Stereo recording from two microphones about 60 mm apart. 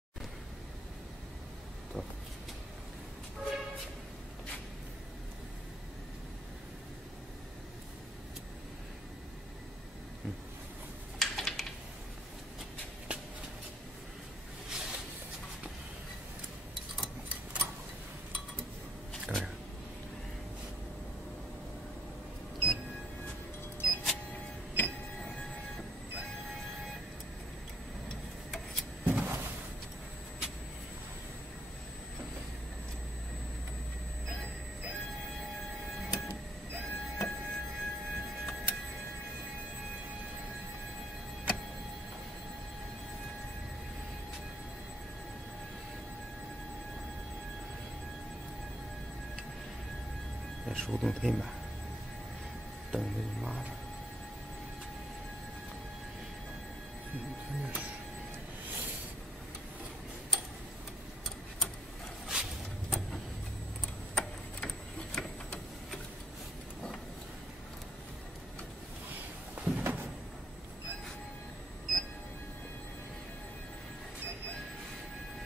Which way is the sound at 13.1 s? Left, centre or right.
Right.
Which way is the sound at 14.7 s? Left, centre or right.
Centre.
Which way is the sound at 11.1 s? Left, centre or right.
Centre.